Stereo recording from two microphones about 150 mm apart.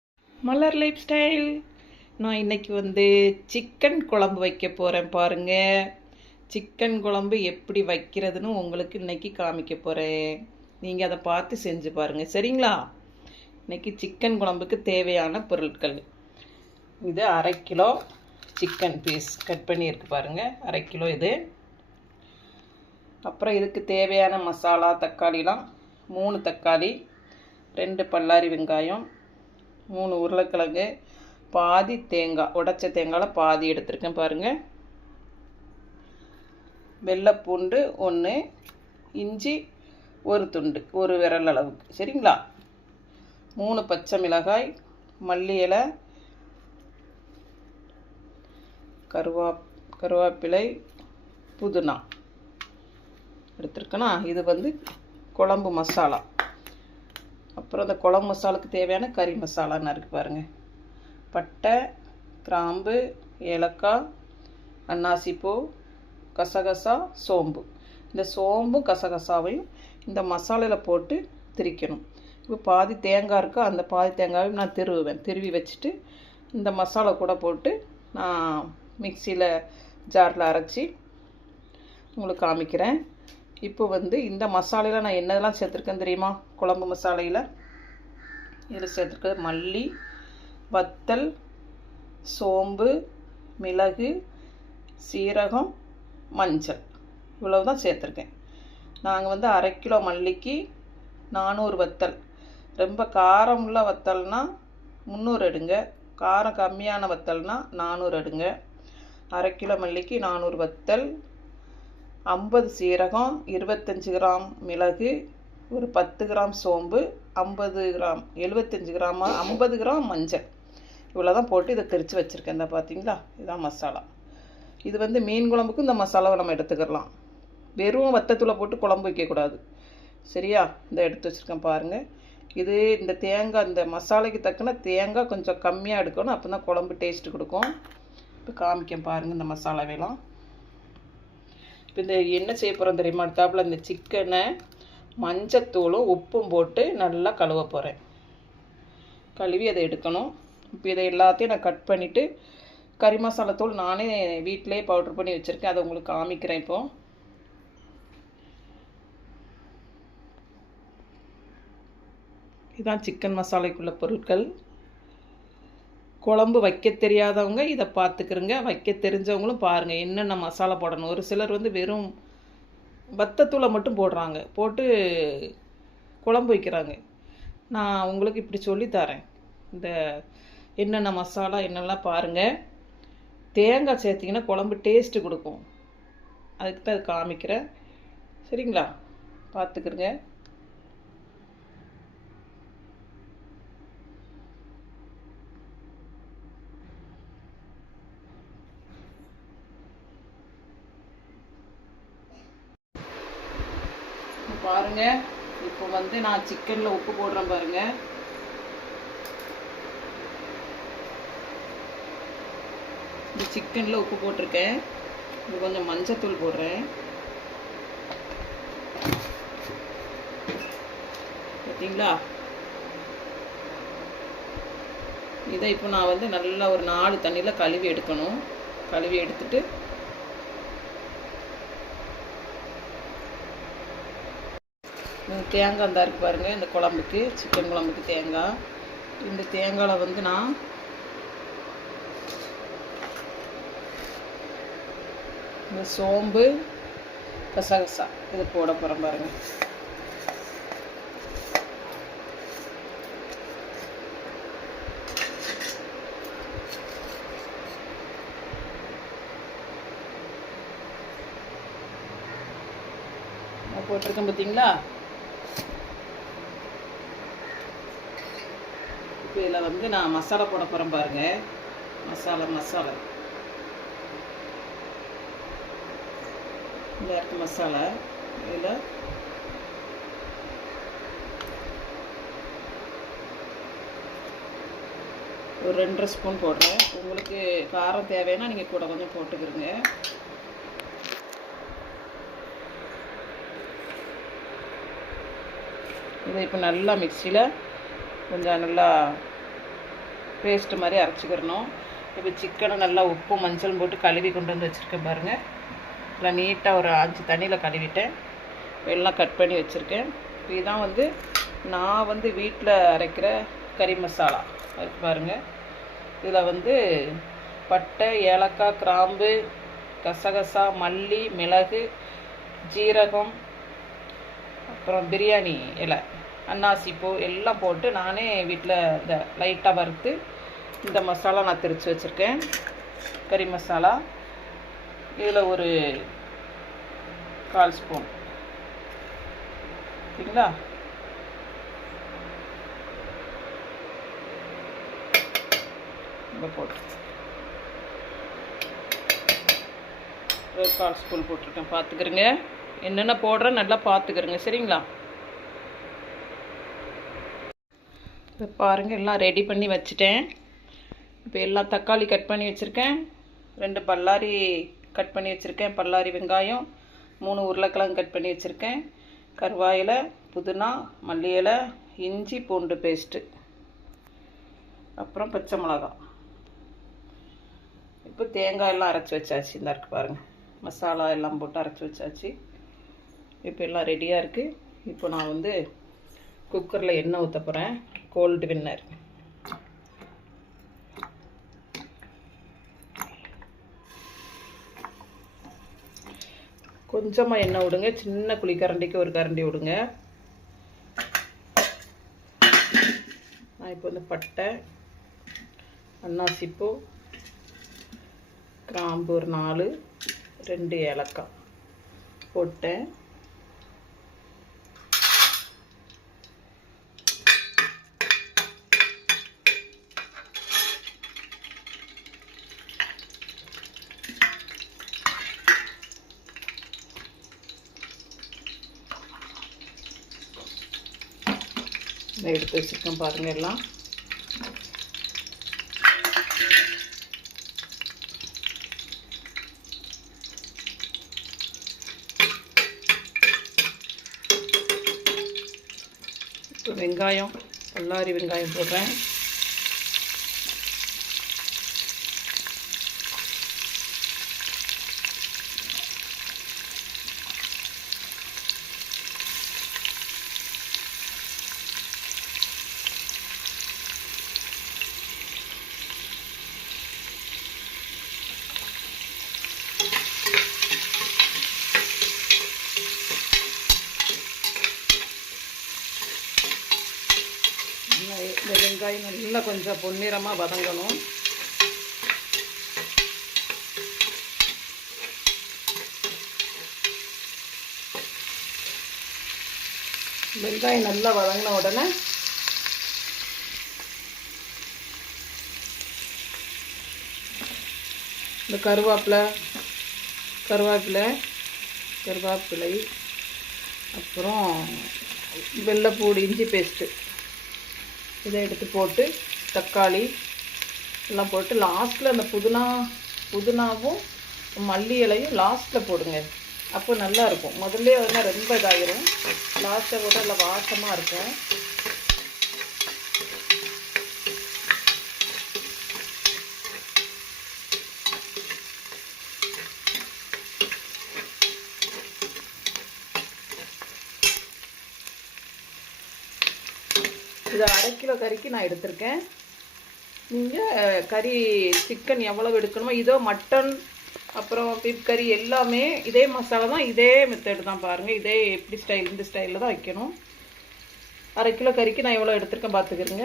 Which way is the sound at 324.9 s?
15° left (ahead or behind).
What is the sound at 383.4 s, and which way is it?
Speech, 10° left (ahead or behind).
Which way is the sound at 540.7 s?
20° left (ahead or behind).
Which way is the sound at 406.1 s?
15° left (ahead or behind).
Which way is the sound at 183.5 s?
Centre (ahead or behind).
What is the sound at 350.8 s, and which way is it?
Speech, 10° left (ahead or behind).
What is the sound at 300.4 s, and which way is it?
Speech, 10° left (ahead or behind).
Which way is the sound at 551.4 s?
10° left (ahead or behind).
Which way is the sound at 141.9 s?
5° left (ahead or behind).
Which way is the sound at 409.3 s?
15° left (ahead or behind).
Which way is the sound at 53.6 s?
5° left (ahead or behind).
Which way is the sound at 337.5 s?
5° left (ahead or behind).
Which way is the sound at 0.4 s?
Centre (ahead or behind).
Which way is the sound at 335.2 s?
5° left (ahead or behind).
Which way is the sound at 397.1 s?
15° left (ahead or behind).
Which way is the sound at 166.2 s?
Centre (ahead or behind).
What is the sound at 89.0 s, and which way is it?
Speech, 5° left (ahead or behind).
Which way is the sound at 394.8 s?
10° right (ahead or behind).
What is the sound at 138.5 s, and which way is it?
Speech, 5° left (ahead or behind).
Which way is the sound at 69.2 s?
5° left (ahead or behind).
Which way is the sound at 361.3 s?
15° left (ahead or behind).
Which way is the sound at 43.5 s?
5° left (ahead or behind).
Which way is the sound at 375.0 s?
5° left (ahead or behind).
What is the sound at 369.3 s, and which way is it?
Speech, 10° left (ahead or behind).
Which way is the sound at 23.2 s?
10° left (ahead or behind).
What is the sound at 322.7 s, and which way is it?
Speech, 15° left (ahead or behind).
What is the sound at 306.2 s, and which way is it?
Speech, 15° left (ahead or behind).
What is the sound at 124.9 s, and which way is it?
Speech, 10° left (ahead or behind).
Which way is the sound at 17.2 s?
5° left (ahead or behind).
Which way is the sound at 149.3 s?
5° left (ahead or behind).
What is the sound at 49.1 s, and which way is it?
Speech, 5° left (ahead or behind).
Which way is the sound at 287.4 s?
50° left (ahead or behind).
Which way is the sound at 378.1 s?
15° left (ahead or behind).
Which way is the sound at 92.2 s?
5° left (ahead or behind).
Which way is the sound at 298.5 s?
10° left (ahead or behind).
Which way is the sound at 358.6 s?
Centre (ahead or behind).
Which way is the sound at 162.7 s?
Centre (ahead or behind).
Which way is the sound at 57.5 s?
5° left (ahead or behind).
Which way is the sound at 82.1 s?
5° left (ahead or behind).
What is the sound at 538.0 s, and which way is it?
Speech, 15° left (ahead or behind).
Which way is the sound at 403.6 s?
15° left (ahead or behind).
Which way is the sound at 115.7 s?
5° left (ahead or behind).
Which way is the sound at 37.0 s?
10° left (ahead or behind).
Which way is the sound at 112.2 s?
5° left (ahead or behind).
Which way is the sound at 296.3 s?
15° left (ahead or behind).